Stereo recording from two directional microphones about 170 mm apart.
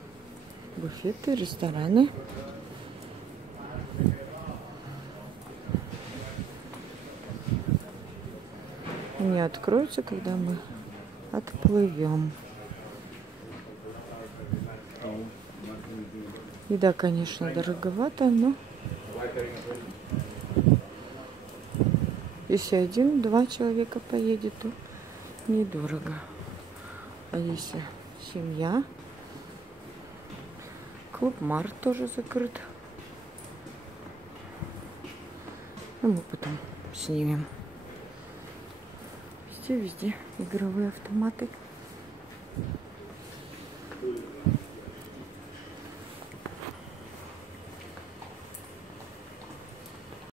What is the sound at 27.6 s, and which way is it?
Speech, 25° right (ahead or behind).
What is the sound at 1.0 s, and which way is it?
Speech, 25° right (ahead or behind).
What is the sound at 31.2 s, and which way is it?
Speech, 10° right (ahead or behind).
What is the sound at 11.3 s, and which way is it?
Speech, 20° right (ahead or behind).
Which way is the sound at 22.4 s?
20° right (ahead or behind).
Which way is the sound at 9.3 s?
25° right (ahead or behind).